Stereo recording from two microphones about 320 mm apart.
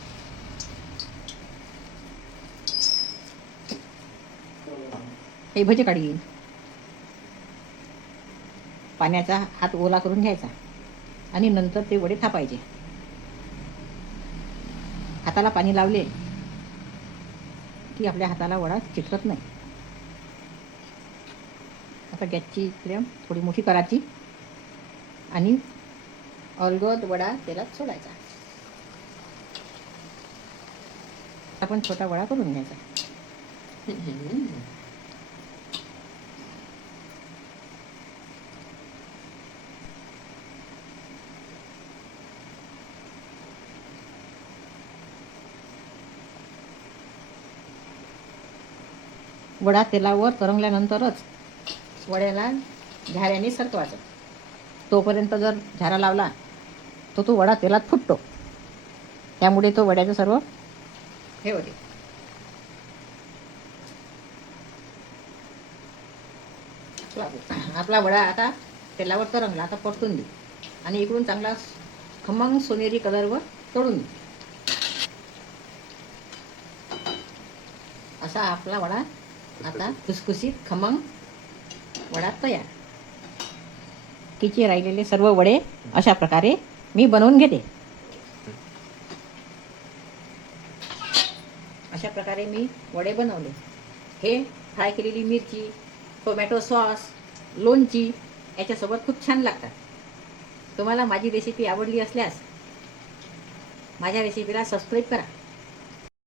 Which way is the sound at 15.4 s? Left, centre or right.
Right.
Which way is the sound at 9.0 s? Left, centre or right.
Right.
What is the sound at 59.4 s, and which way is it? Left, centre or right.
Speech, centre.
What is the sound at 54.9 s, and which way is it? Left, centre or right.
Speech, centre.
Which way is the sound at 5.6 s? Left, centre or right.
Right.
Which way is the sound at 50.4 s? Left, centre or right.
Right.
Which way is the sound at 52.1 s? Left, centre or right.
Right.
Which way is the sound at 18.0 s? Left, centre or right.
Right.